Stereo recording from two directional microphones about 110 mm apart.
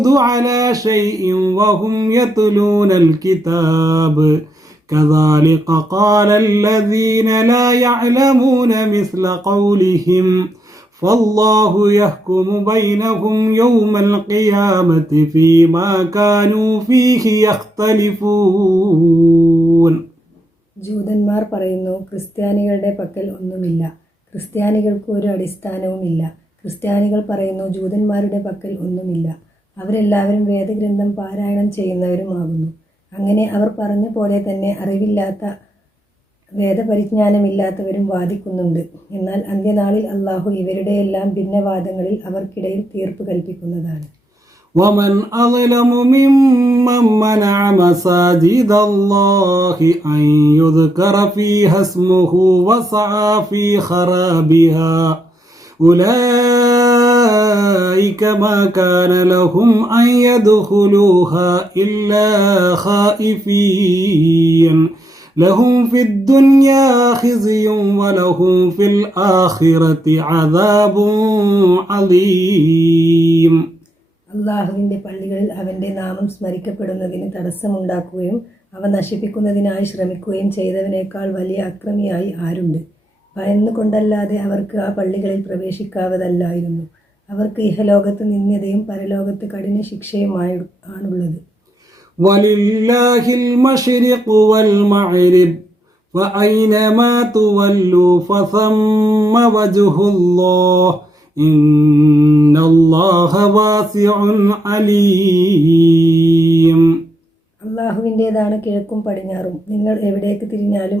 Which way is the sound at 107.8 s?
25° left (ahead or behind).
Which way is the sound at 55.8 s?
30° right (ahead or behind).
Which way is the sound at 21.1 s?
20° left (ahead or behind).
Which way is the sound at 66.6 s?
35° right (ahead or behind).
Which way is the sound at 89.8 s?
20° left (ahead or behind).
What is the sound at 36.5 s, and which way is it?
A woman's voice, 25° left (ahead or behind).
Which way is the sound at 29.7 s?
20° left (ahead or behind).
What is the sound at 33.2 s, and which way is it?
A woman's voice, 20° left (ahead or behind).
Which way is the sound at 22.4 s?
20° left (ahead or behind).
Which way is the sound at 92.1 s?
30° right (ahead or behind).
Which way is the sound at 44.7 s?
30° right (ahead or behind).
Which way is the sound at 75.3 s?
20° left (ahead or behind).